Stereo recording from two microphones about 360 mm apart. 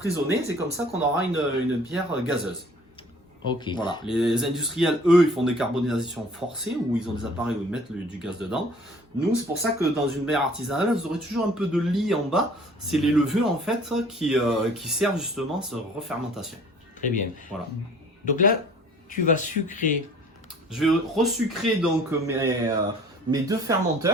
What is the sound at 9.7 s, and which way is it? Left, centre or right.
Speech, centre.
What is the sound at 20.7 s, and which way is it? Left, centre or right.
Speech, centre.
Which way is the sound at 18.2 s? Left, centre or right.
Left.